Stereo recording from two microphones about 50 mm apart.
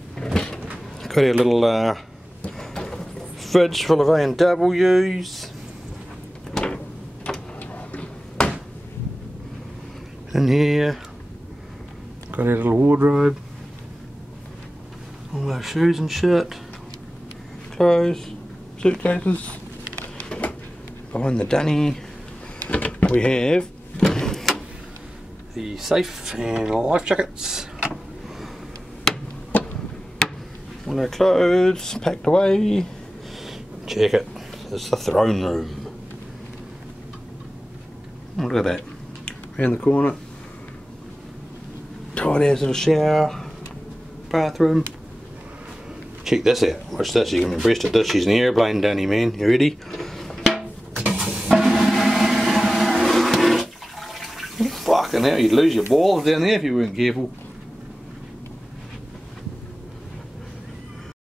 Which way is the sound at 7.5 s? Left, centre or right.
Left.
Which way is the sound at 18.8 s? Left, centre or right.
Left.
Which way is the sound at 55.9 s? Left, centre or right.
Centre.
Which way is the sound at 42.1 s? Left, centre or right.
Centre.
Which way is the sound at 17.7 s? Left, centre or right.
Centre.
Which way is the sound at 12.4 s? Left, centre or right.
Right.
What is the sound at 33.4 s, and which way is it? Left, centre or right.
Speech, centre.